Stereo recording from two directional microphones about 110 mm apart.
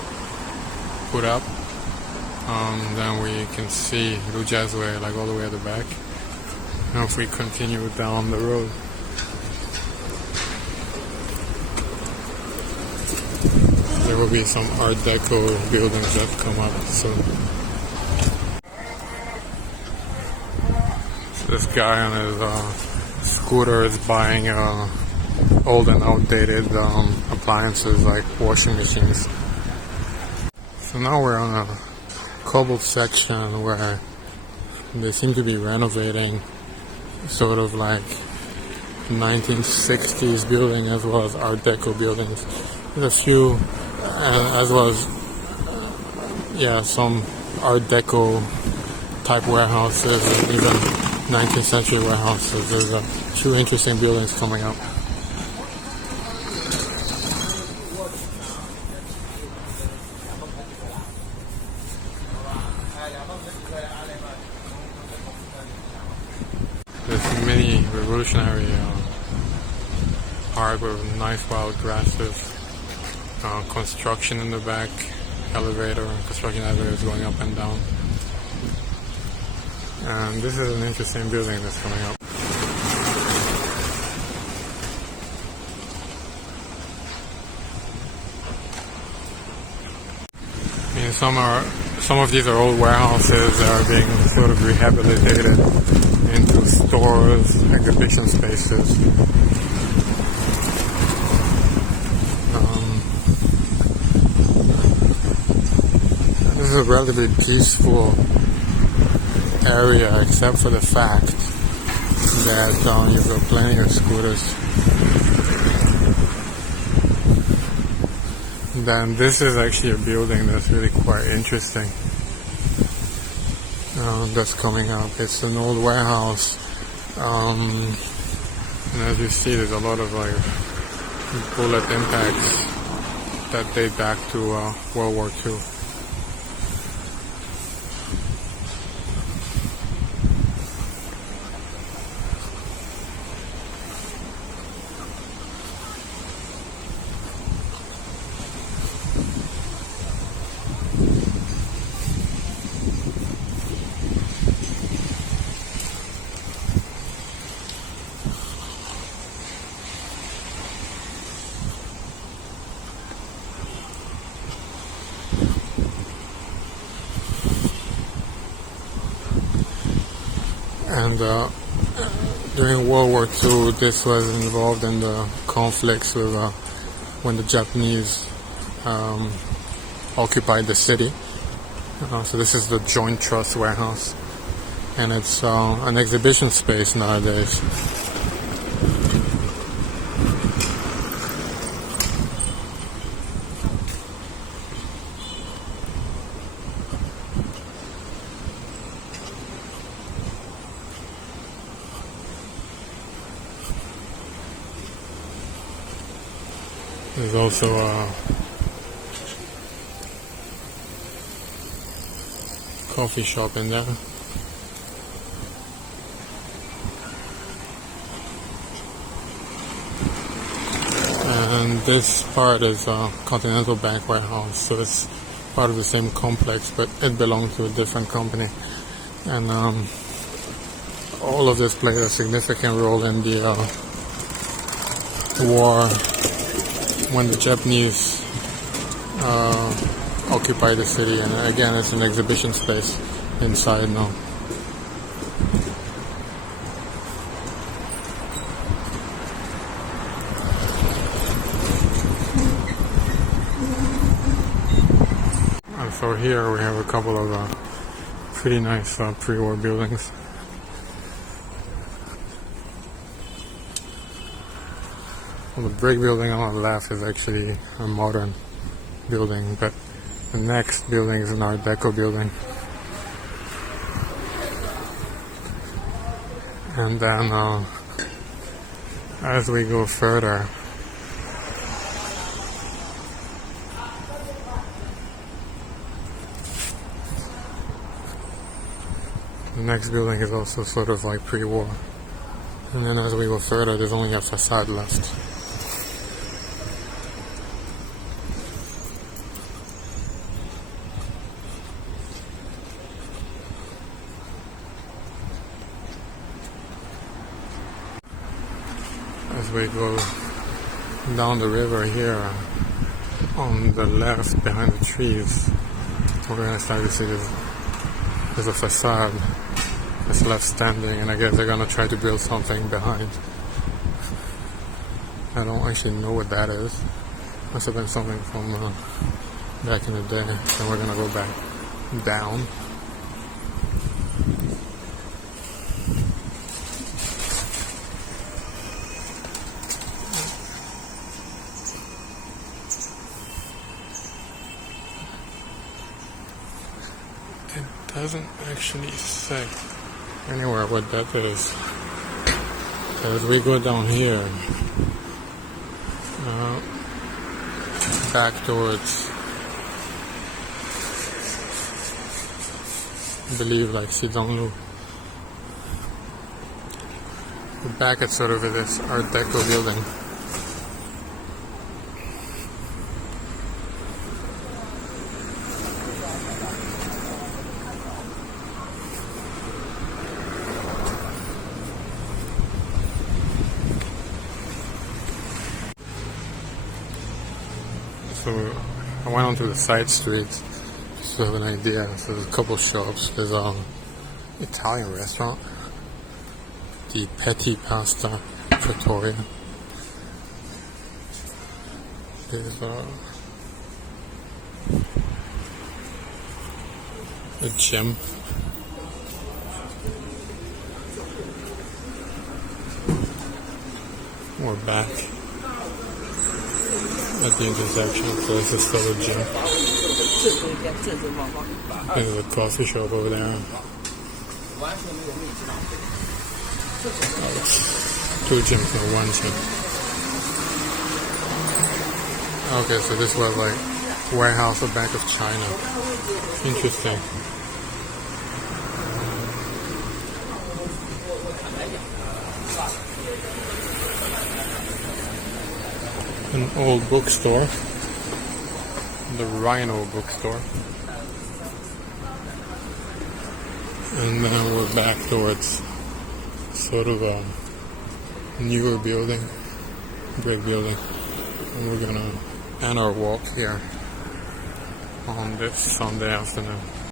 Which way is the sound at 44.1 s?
50° right (ahead or behind).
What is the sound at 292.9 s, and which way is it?
Speech, 40° right (ahead or behind).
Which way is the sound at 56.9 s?
30° left (ahead or behind).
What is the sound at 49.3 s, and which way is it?
Speech, 60° right (ahead or behind).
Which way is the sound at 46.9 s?
75° right (ahead or behind).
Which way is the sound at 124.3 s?
45° right (ahead or behind).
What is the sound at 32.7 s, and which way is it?
Speech, 45° right (ahead or behind).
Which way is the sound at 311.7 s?
30° right (ahead or behind).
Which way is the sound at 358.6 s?
65° right (ahead or behind).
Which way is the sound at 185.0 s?
45° right (ahead or behind).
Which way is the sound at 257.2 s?
30° right (ahead or behind).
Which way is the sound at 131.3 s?
Centre (ahead or behind).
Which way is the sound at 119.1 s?
20° right (ahead or behind).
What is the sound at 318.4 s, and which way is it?
Speech, 35° right (ahead or behind).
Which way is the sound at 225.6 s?
60° right (ahead or behind).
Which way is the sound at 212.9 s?
65° right (ahead or behind).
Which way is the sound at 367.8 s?
40° right (ahead or behind).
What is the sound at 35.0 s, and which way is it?
Speech, 50° right (ahead or behind).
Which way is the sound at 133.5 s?
Centre (ahead or behind).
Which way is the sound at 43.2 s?
75° right (ahead or behind).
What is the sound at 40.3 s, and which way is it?
Speech, 55° right (ahead or behind).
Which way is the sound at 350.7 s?
65° right (ahead or behind).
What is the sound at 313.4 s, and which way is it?
Speech, 30° right (ahead or behind).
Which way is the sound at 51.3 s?
55° right (ahead or behind).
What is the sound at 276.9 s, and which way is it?
A man's voice, 25° right (ahead or behind).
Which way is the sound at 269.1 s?
45° right (ahead or behind).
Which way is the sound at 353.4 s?
80° right.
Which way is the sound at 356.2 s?
90° right.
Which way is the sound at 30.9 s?
30° right (ahead or behind).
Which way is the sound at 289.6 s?
30° right (ahead or behind).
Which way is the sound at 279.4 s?
30° right (ahead or behind).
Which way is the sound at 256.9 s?
15° right (ahead or behind).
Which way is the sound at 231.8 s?
35° right (ahead or behind).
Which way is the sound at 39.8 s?
40° right (ahead or behind).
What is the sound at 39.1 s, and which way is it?
Speech, 50° right (ahead or behind).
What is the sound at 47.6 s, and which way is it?
Speech, 55° right (ahead or behind).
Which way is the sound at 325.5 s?
35° right (ahead or behind).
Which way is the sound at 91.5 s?
10° right (ahead or behind).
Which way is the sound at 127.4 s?
70° right (ahead or behind).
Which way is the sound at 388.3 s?
10° right (ahead or behind).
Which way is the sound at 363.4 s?
50° right (ahead or behind).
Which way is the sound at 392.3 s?
50° right (ahead or behind).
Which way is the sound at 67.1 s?
Centre (ahead or behind).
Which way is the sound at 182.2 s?
50° right (ahead or behind).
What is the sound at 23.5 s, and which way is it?
Speech, 30° right (ahead or behind).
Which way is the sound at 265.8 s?
30° right (ahead or behind).